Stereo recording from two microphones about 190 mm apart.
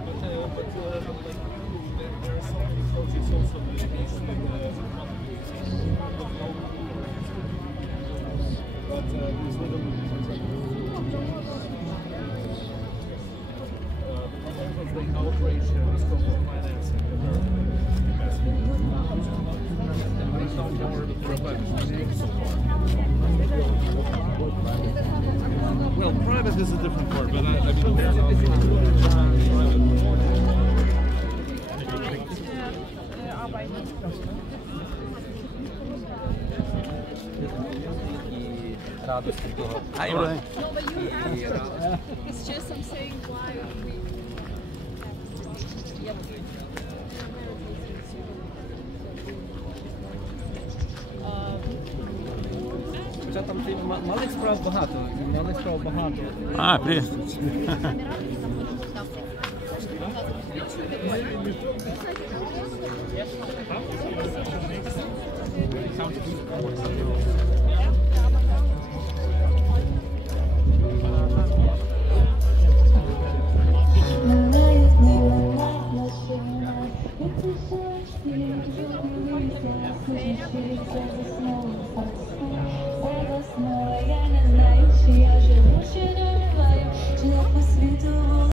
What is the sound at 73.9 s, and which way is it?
Music, 40° left (ahead or behind).